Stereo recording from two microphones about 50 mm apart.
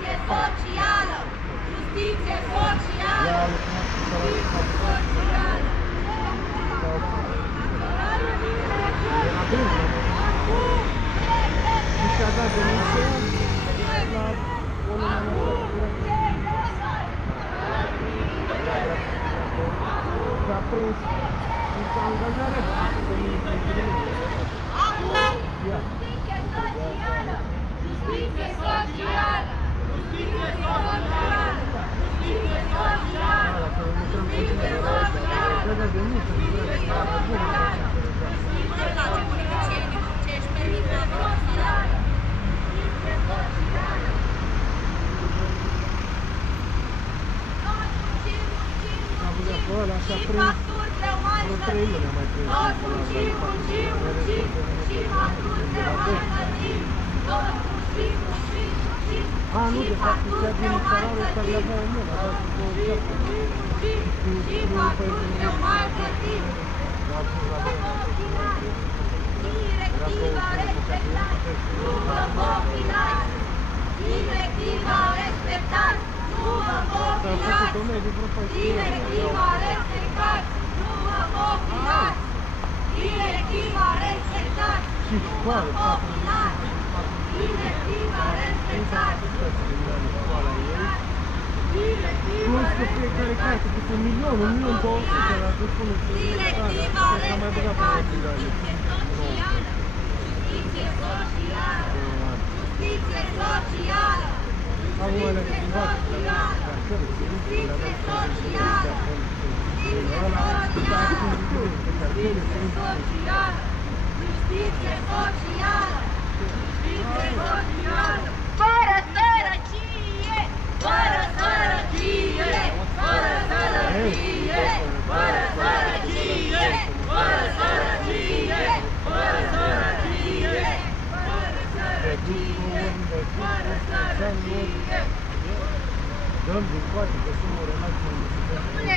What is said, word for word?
Socială! Justiție socială! Justiție socială! Și-a dat demisia la s-a prins și angajare. Justiție socială! Justiție socială! Justiție socială! Justiție socială! Justiție socială! Și facturi de umanității! Tot muncim, muncim, muncim! Și facturi de umanității! Tot muncim, muncim, muncim! Și facturi de umanității! Tot muncim, muncim, muncim! Și facturi de umanității! Directiva respectați! Nu vă copilați! Directiva respectați! Nu vă copilați! Directiva respectați! Nu vă copilați! Directiva respectați! Nu vă copilați! Directiva respectați! Plus că fiecare carte câte un milion, un milion două sute la telefonul directiva respectați! Justiție socială! Justiție socială! Justiție socială! Justiție socială! Justiție socială! Justiție socială! Justiție socială! Fără sărăcie! Fără sărăcie! Fără sărăcie! Fără sărăcie! Fără sărăcie! Fără sărăcie! Fără sărăcie! Fără sărăcie! Dăm din coate că sunt o relație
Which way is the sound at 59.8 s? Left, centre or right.
Right.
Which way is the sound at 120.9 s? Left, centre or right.
Centre.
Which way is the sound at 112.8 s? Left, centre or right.
Right.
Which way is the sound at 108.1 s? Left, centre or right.
Right.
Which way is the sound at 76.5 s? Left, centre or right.
Right.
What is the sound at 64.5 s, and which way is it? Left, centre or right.
Speech, right.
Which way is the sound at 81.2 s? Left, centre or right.
Right.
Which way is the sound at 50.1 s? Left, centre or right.
Centre.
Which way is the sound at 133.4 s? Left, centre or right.
Centre.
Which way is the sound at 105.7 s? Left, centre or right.
Right.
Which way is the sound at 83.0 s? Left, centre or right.
Centre.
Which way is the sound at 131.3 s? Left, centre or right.
Right.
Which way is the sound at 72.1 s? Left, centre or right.
Right.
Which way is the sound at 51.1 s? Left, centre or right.
Right.